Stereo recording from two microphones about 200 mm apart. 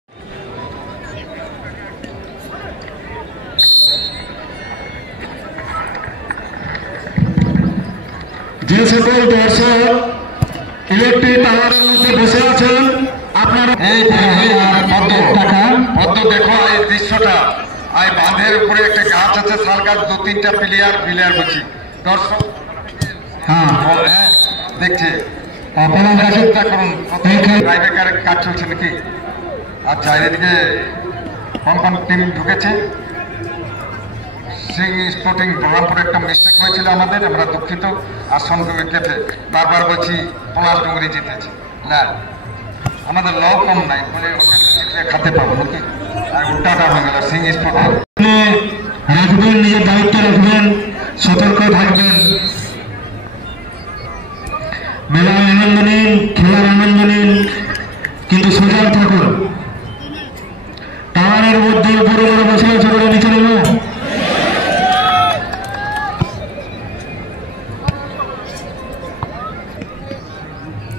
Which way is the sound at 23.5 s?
60° right (ahead or behind).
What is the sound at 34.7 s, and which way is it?
A man's voice, 55° right (ahead or behind).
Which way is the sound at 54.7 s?
55° right (ahead or behind).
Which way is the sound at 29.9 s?
55° right (ahead or behind).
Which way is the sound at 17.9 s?
60° right (ahead or behind).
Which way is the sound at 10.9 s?
60° right (ahead or behind).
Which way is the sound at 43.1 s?
55° right (ahead or behind).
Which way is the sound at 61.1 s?
60° right (ahead or behind).